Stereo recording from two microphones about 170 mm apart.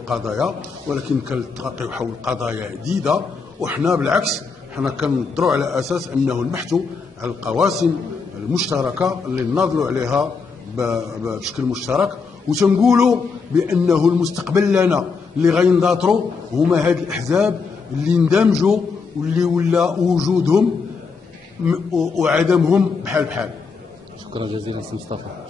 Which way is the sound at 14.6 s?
10° right (ahead or behind).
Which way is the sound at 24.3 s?
30° right (ahead or behind).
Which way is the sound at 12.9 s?
15° right (ahead or behind).